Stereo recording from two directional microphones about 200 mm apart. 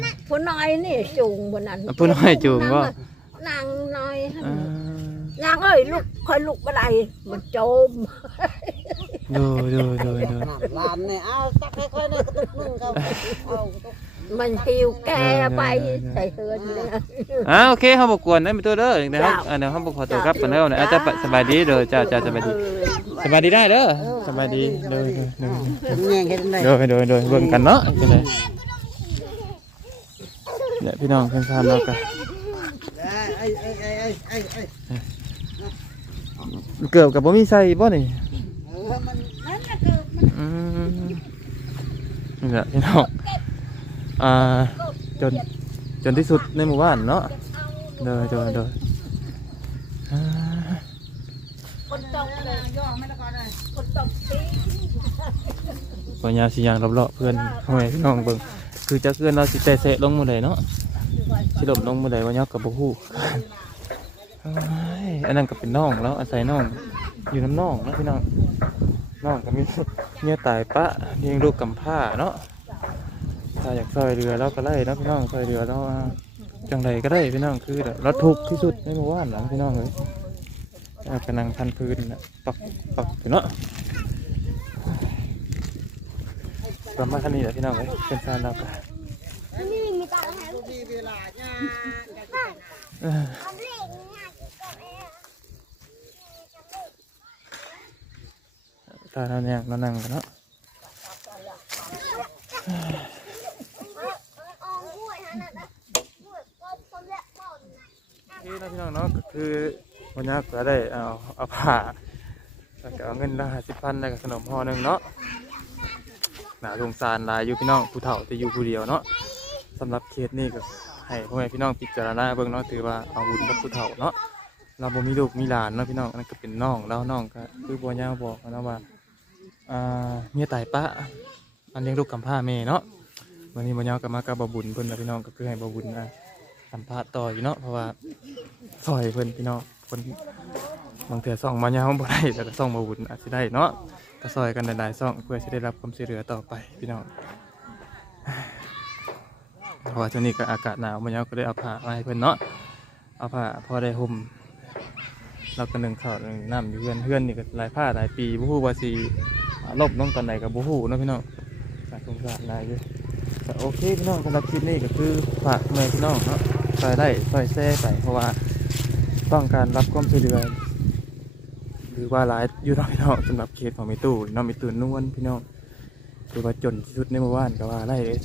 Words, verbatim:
ผู้น้อยนี่จูงบนนั้นผู้น้อยจูงก็นางน้อยนางเอ้ยลูกคอยลูกอะไรมันโจมดูดูดูดูลานเนี่ยเอาตักให้ค่อยเนี่ยกระตุกนึ่งเขามันหิวแกไปใส่เฮือนเลยอ่าโอเคเขาบอกกวนได้ไม่ตัวเด้อเดี๋ยวเขาเดี๋ยวเขาบอกขอตัวครับกันแล้วนะอาจจะสบายดีเด้อจ้าจ้าสบายดีสบายดีได้เด้อสบายดีเด้อเด้อเด้อเด้อเด้อเบิ่งกันเนาะกันเลยเนี่ยพี่น้องเพื่อนๆเรากันเกือบกับบ่มีใส่บ่นี่นี่แหละพี่น้องอ่าจนจนที่สุดในหมู่บ้านเนาะเดินเดินเดินปัญญาสิยังรอบๆเพื่อนทำไมพี่น้องเบิ่งคือจะเกินเราสิเตะเสะลงมือใดเนาะสิหลบลงมือใดวันนี้กับบุหูอันนั้นก็เป็นน้องแล้วอาศัยน้องอยู่น้ำน้องนะพี่น้องน้องก็มีเมียตายปะเลี้ยงลูกกำพร้าเนาะถ้าอยากซอยเรือเราก็ไล่นะพี่น้องซอยเรือเราจังไรก็ได้พี่น้องคือเราทุกที่สุดในหมู่บ้านหลังพี่น้องเลยกำลังพันพื้นปักปักอยู่เนาะประมาณนี้แหละพี่น้องเลยเป็นการเราก็ตาเราเนี่ยเรานั่งกันเนาะนี่นะพี่น้องเนาะก็คือวันนี้ก็ได้เอาเอาผ้าแล้วก็เอาเงินละห้าสิบพันแล้วก็ขนมห่อหนึ่งเนาะหนาสงสารลายอยู่พี่น้องผู้เฒ่าจะอยู่ผู้เดียวเนาะสำหรับเคสนี้ก็ให้พ่อแม่พี่น้องพิจารณาเบิ่งเนาะถือว่าเอาบุญกับผู้เฒ่าเนาะเราบ่มีลูกมีหลานเนาะพี่น้องนั่นก็เป็นน้องแล้วน้องก็คือบัวย่าบอกนะว่าอ่าเมียตายปะอันเลี้ยงลูกกำพร้าแม่เนาะวันนี้บัวย่าก็มากับบ่บุญเพิ่นนะพี่น้องก็คือให้บ่บุญนะสัมภาษณ์ต่ออยู่เนาะเพราะว่าซอยเพิ่นพี่น้องคนบางเถื่อซ่องบัวย่าบ่ได้แต่ก็ซ่องบ่บุญอาจจะได้เนาะก็ซอยกันหลายๆซ่องเพื่อจะได้รับความช่วยเหลือต่อไปพี่น้องเพราะว่าช่วงนี้ก็อากาศหนาวบัวย่าก็ได้เอาผ้ามาให้เพิ่นเนาะเอาผ้าพอได้ห่มเราก็นึ่งข้าวนึ่งน้ำอยู่เพื่อนเพื่อนนี่ก็หลายผ้าหลายปีบุหูว่าสีลบน้องตอนไหนกับบุหูนะพี่น้องสาธุสาธุนายด้วยโอเคพี่น้องสำหรับคลิปนี้ก็คือฝากเมย์พี่น้องเนาะซอยได้ซอยแซ่ไปเพราะว่าต้องการรับความช่วยเหลือหรือว่าหลายอยู่น้องพี่น้องสำหรับเคสของมิตู้น้องมิตู้นวลพี่น้องคือว่าจนที่สุดในหมู่บ้านก็ว่าได้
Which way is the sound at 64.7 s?
Centre (ahead or behind).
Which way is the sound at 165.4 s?
10° left (ahead or behind).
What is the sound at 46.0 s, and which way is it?
Speech, 15° left (ahead or behind).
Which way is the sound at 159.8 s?
20° left (ahead or behind).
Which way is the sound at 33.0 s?
65° left (ahead or behind).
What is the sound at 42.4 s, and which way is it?
Speech, 5° right (ahead or behind).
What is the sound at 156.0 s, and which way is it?
Fowl, 20° left (ahead or behind).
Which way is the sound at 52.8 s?
60° left (ahead or behind).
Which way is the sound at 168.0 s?
10° left (ahead or behind).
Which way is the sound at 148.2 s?
15° left (ahead or behind).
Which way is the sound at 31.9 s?
10° left (ahead or behind).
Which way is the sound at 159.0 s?
20° left (ahead or behind).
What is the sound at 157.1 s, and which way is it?
Speech, 10° left (ahead or behind).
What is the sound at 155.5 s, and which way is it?
Speech, 10° left (ahead or behind).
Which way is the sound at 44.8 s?
15° left (ahead or behind).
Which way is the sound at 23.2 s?
35° left (ahead or behind).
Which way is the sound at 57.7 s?
10° right (ahead or behind).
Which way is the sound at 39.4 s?
40° left (ahead or behind).